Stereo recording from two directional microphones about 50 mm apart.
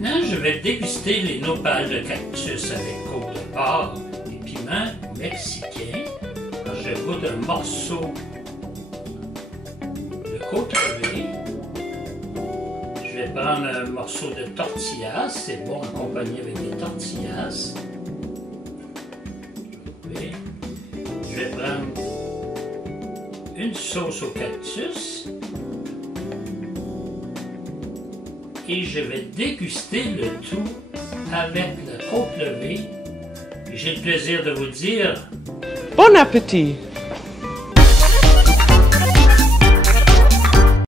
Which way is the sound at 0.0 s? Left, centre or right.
Centre.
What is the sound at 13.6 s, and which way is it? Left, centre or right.
Music, centre.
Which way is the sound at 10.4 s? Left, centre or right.
Centre.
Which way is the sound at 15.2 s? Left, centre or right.
Centre.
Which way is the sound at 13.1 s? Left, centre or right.
Centre.